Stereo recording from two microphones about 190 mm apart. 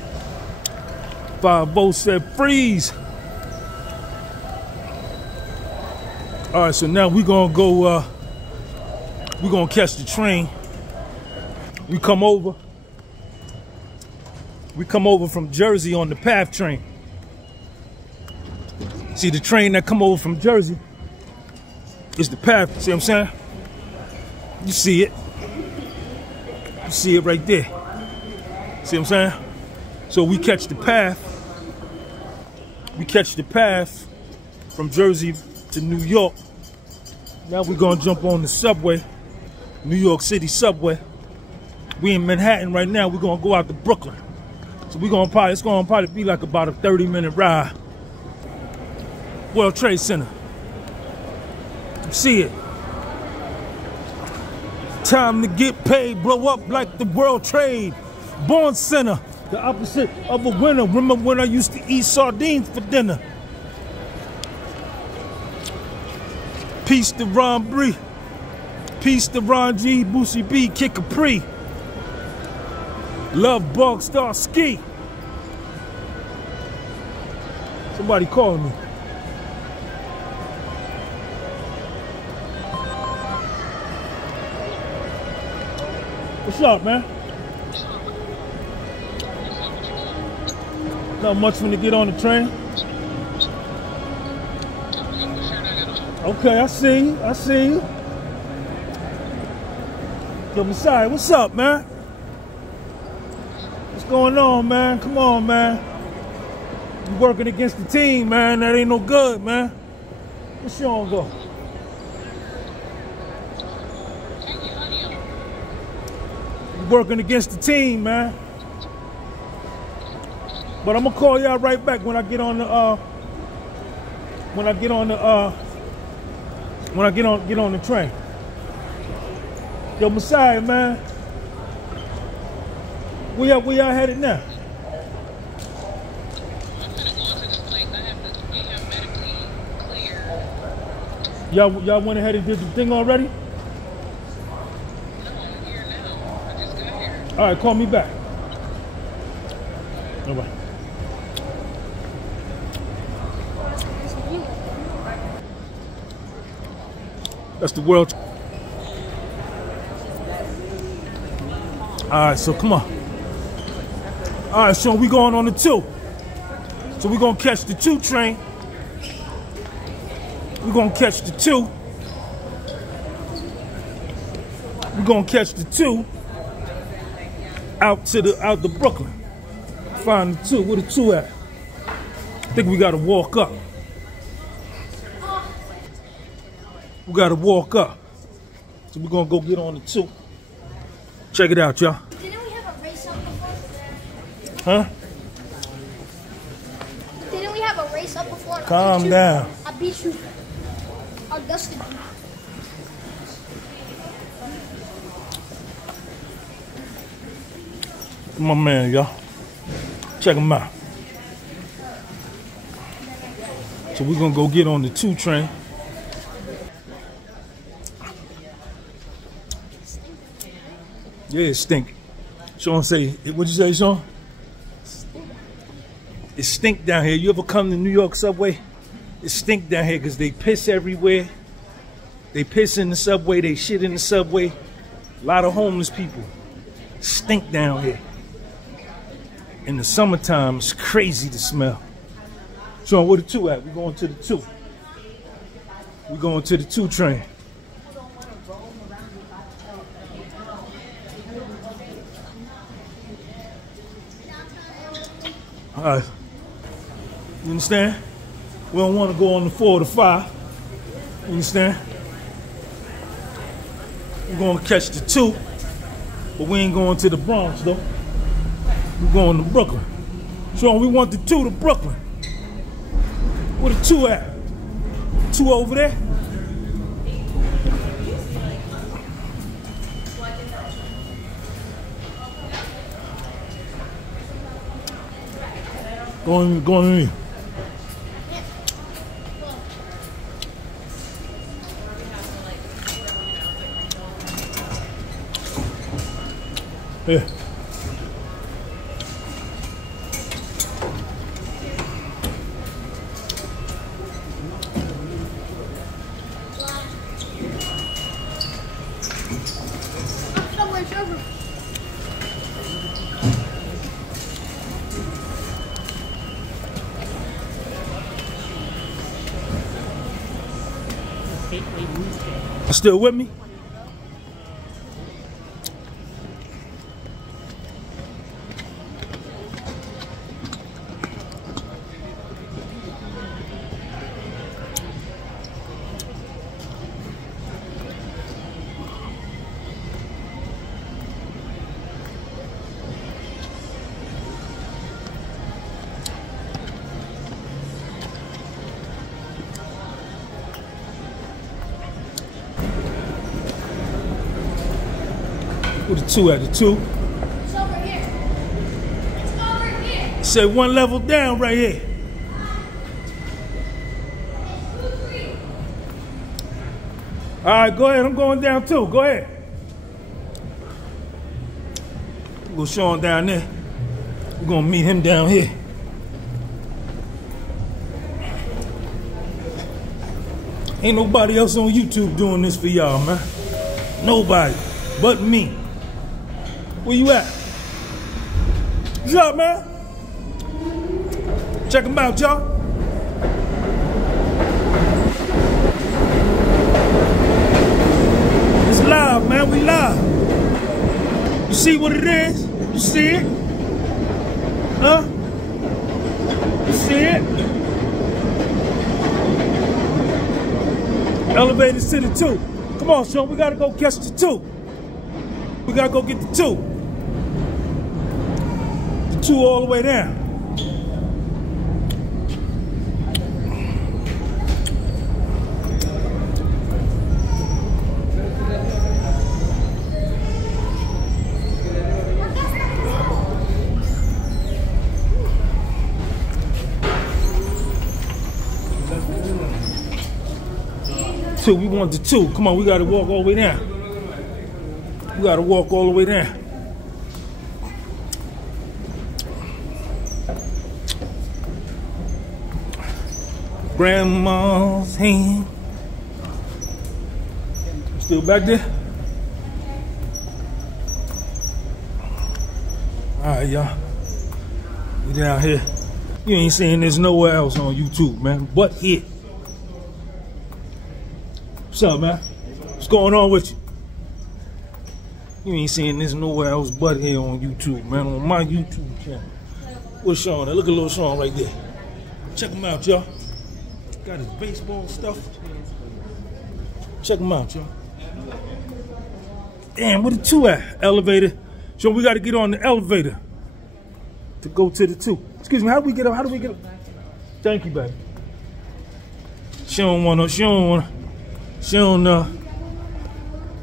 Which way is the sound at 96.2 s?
30° left (ahead or behind).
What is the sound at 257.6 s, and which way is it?
A man's voice, 5° left (ahead or behind).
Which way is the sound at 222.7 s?
15° right (ahead or behind).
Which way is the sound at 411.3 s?
10° left (ahead or behind).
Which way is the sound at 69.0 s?
Centre (ahead or behind).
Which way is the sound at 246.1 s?
20° left (ahead or behind).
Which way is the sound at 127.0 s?
10° left (ahead or behind).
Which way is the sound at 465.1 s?
10° right (ahead or behind).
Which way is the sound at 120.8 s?
15° left (ahead or behind).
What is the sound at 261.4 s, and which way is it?
Speech, 15° left (ahead or behind).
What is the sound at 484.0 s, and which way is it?
Speech, 50° left (ahead or behind).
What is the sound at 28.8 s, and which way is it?
Speech, centre (ahead or behind).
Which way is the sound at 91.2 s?
25° left (ahead or behind).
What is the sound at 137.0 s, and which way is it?
Vehicle, 40° left (ahead or behind).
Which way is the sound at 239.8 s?
10° left (ahead or behind).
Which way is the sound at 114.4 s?
35° left (ahead or behind).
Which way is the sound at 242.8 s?
20° left (ahead or behind).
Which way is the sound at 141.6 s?
25° left (ahead or behind).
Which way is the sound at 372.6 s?
Centre (ahead or behind).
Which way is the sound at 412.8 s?
Centre (ahead or behind).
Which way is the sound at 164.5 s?
20° left (ahead or behind).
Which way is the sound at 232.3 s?
5° left (ahead or behind).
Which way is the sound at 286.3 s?
25° left (ahead or behind).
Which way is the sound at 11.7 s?
5° left (ahead or behind).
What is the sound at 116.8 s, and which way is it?
A man's voice, 15° left (ahead or behind).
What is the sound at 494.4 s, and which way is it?
A man's voice, 15° right (ahead or behind).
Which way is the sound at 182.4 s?
5° left (ahead or behind).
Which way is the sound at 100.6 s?
15° left (ahead or behind).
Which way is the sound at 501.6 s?
15° left (ahead or behind).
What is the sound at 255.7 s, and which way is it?
A man's voice, 15° right (ahead or behind).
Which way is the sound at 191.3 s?
10° left (ahead or behind).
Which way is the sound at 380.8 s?
20° left (ahead or behind).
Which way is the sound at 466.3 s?
10° left (ahead or behind).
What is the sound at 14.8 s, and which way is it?
Speech, 5° left (ahead or behind).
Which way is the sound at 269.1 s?
25° left (ahead or behind).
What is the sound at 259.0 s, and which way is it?
A man's voice, 30° left (ahead or behind).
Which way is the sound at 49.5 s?
5° left (ahead or behind).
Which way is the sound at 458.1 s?
30° left (ahead or behind).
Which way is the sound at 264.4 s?
Centre (ahead or behind).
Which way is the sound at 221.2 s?
25° left (ahead or behind).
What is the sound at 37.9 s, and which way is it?
Speech, 10° right (ahead or behind).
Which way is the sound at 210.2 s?
10° left (ahead or behind).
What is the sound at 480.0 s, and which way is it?
A man's voice, 30° left (ahead or behind).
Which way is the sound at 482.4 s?
45° left (ahead or behind).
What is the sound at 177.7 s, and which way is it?
A man's voice, 10° right (ahead or behind).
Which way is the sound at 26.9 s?
15° left (ahead or behind).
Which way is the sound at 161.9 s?
15° left (ahead or behind).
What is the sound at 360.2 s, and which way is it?
A man's voice, centre (ahead or behind).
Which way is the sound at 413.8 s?
20° left (ahead or behind).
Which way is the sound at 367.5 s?
10° left (ahead or behind).